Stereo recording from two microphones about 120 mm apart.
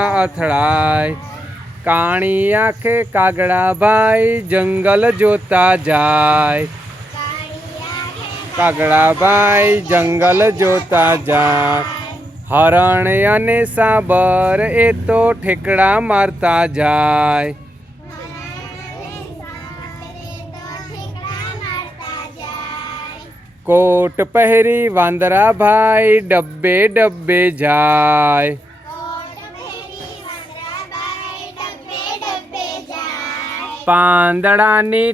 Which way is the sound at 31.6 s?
35° left (ahead or behind).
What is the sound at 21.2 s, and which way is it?
Child singing, 35° left (ahead or behind).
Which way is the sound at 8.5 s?
15° right (ahead or behind).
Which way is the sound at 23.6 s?
15° right (ahead or behind).